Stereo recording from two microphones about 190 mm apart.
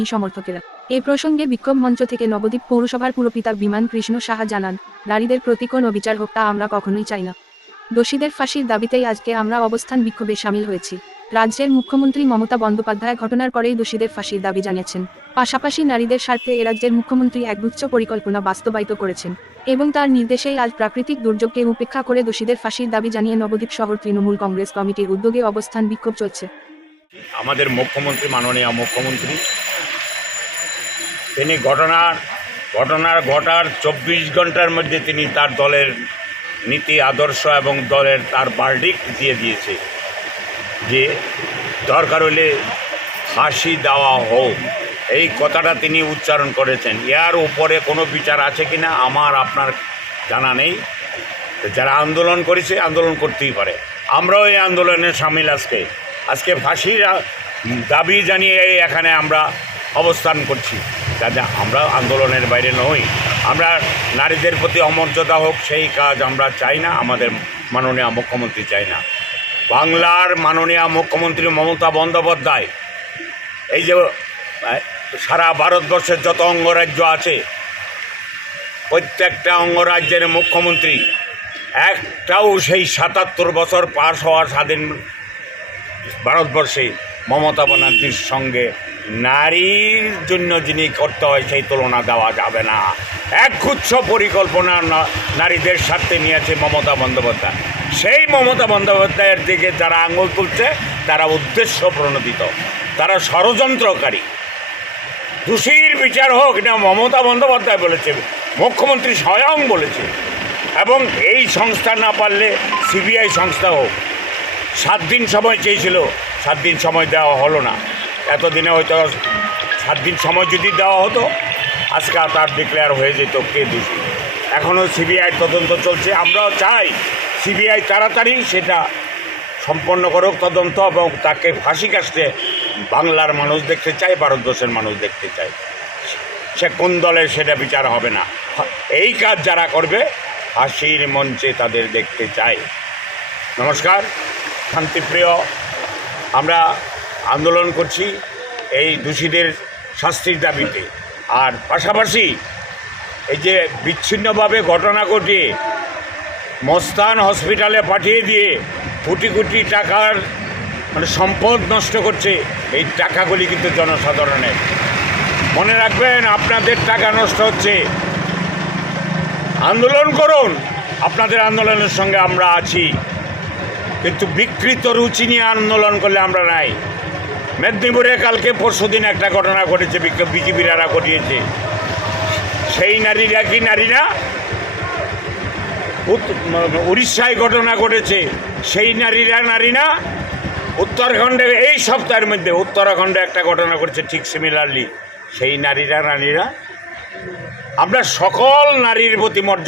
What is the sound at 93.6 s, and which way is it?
Speech, 20° left (ahead or behind).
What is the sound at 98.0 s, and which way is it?
Speech, 20° left (ahead or behind).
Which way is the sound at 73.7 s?
25° left (ahead or behind).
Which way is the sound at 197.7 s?
20° left (ahead or behind).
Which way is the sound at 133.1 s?
25° left (ahead or behind).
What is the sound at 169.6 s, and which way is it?
Speech, 20° left (ahead or behind).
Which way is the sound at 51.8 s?
20° left (ahead or behind).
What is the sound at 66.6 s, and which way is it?
A man's voice, 20° left (ahead or behind).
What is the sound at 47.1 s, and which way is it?
A man's voice, 25° left (ahead or behind).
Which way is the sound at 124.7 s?
20° left (ahead or behind).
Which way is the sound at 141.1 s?
20° left (ahead or behind).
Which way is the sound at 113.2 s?
25° left (ahead or behind).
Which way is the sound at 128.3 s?
20° left (ahead or behind).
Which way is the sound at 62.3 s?
15° left (ahead or behind).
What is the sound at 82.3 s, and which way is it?
A man's voice, 25° left (ahead or behind).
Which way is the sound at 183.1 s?
25° left (ahead or behind).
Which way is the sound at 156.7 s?
25° left (ahead or behind).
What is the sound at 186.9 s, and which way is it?
A man's voice, 20° left (ahead or behind).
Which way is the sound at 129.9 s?
20° left (ahead or behind).